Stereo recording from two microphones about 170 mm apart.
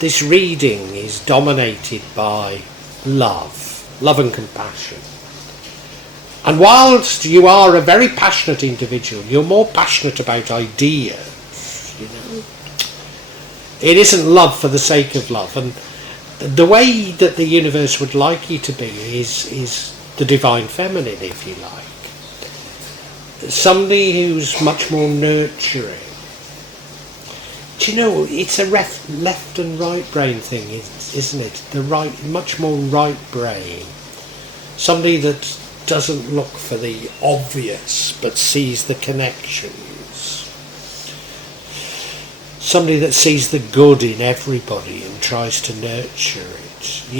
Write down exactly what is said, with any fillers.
This reading is dominated by love, love and compassion. And whilst you are a very passionate individual, you're more passionate about ideas, you know. It isn't love for the sake of love. And the way that the universe would like you to be is, is the divine feminine, if you like. Somebody who's much more nurturing. Do you know, it's a ref, left and right brain thing, isn't it? The right, much more right brain. Somebody that doesn't look for the obvious, but sees the connections. Somebody that sees the good in everybody and tries to nurture it.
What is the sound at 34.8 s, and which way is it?
Speech, 35° right (ahead or behind).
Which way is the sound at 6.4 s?
35° right (ahead or behind).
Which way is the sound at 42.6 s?
40° right (ahead or behind).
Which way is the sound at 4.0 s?
35° right (ahead or behind).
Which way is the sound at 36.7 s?
45° right (ahead or behind).